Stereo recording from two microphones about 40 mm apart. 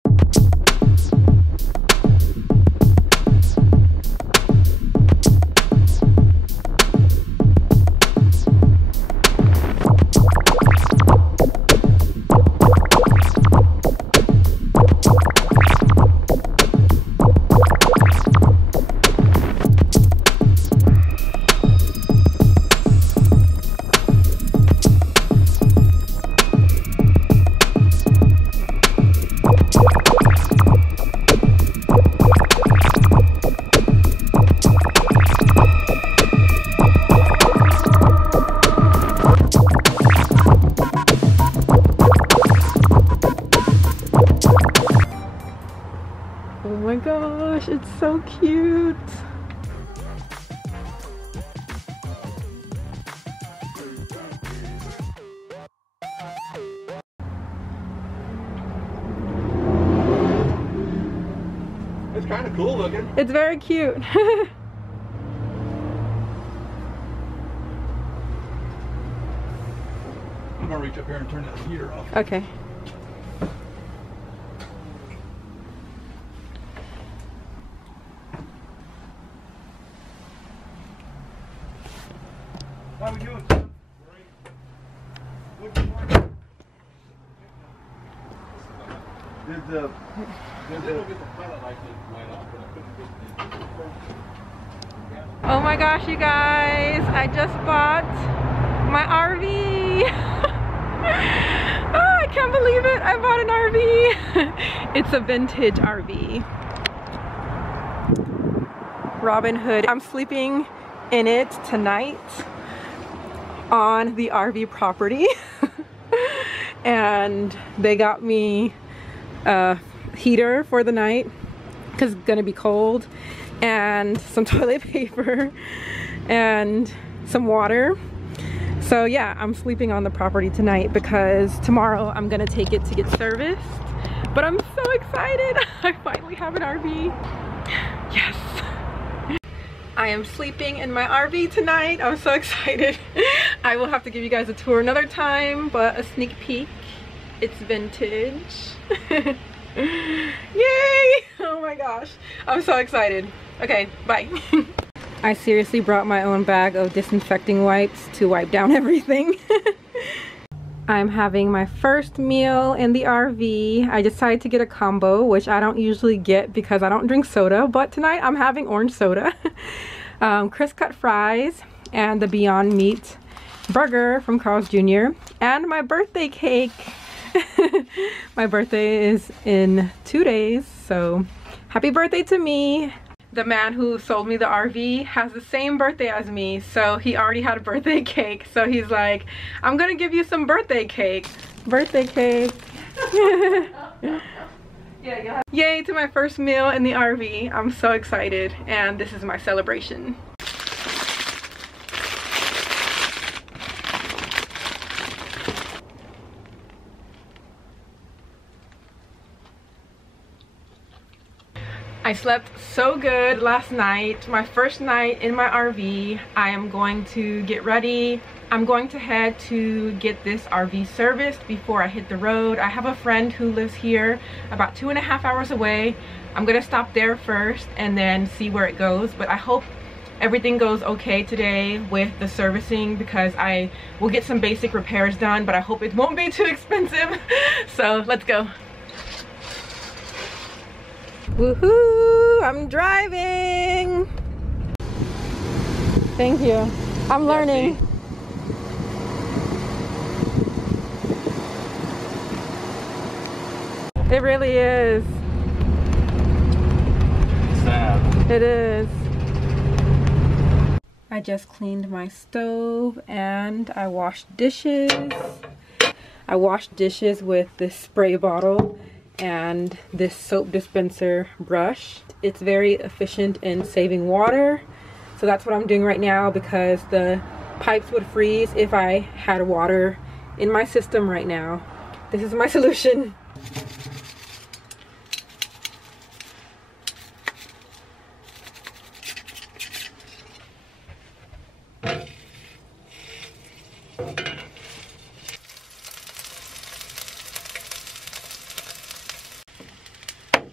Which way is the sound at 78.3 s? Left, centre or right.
Centre.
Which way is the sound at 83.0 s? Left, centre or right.
Centre.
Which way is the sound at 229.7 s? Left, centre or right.
Centre.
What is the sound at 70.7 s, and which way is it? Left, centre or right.
Speech, centre.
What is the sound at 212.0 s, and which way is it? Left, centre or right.
A woman's voice, centre.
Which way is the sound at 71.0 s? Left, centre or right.
Centre.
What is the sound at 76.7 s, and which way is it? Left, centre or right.
Vehicle, centre.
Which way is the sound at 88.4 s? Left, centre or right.
Centre.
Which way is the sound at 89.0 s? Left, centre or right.
Centre.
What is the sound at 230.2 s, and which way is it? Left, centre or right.
A woman's voice, centre.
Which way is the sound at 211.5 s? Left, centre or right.
Centre.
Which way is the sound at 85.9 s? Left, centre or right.
Centre.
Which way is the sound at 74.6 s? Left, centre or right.
Centre.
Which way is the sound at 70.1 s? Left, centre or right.
Centre.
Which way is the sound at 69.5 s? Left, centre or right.
Centre.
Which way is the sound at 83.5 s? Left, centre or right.
Centre.